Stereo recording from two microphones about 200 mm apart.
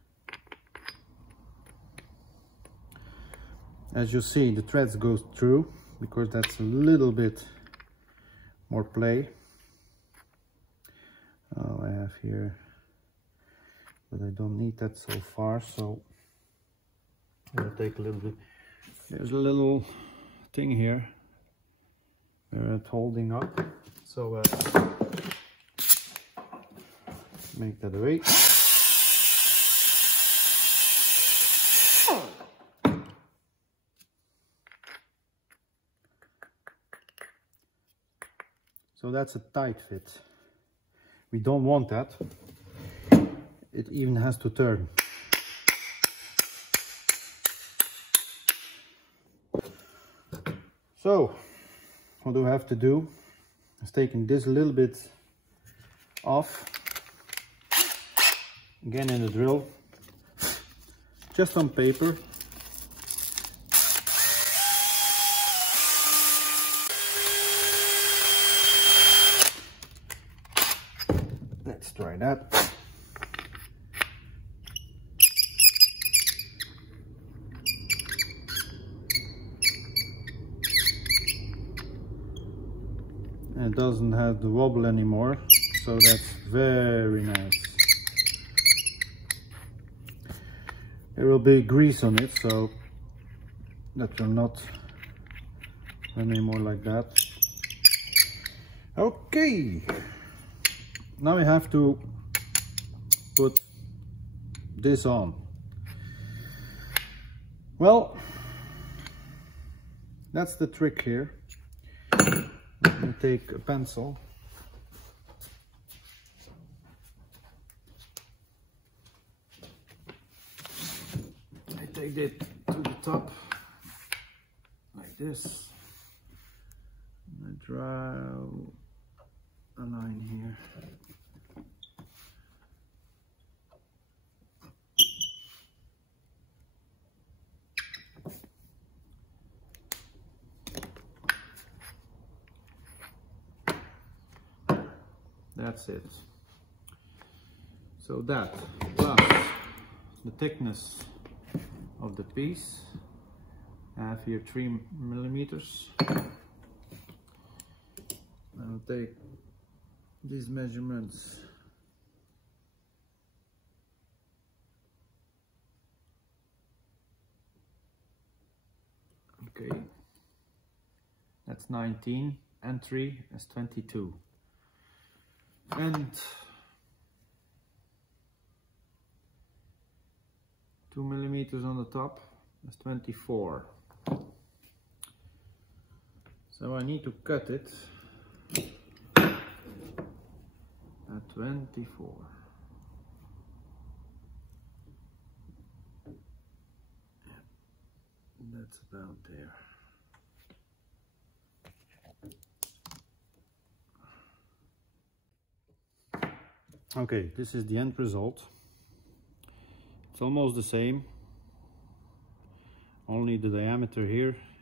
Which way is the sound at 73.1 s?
Centre (ahead or behind).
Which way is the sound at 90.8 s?
20° right (ahead or behind).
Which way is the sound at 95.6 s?
5° right (ahead or behind).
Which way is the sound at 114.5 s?
15° right (ahead or behind).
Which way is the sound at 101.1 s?
25° right (ahead or behind).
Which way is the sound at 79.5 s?
5° right (ahead or behind).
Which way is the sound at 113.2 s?
15° right (ahead or behind).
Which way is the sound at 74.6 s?
Centre (ahead or behind).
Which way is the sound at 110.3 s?
20° right (ahead or behind).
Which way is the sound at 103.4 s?
25° right (ahead or behind).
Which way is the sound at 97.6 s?
10° right (ahead or behind).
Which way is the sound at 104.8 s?
25° right (ahead or behind).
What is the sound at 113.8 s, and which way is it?
Speech, 30° right (ahead or behind).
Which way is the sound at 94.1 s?
20° right (ahead or behind).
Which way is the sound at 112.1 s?
5° right (ahead or behind).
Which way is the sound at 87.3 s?
5° right (ahead or behind).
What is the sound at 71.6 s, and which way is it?
Speech, 5° right (ahead or behind).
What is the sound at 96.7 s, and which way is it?
Speech, 25° right (ahead or behind).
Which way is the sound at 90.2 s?
20° right (ahead or behind).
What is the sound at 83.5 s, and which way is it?
Speech, 20° right (ahead or behind).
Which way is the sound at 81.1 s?
5° right (ahead or behind).